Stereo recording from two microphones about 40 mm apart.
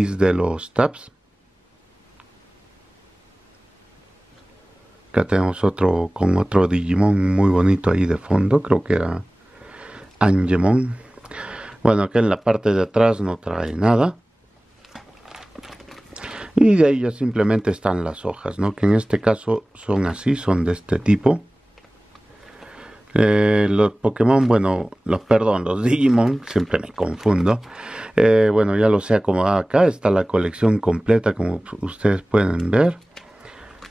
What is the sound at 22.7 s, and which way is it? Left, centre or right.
Speech, right.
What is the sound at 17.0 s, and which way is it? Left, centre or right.
Speech, right.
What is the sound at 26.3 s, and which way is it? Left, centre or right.
Speech, centre.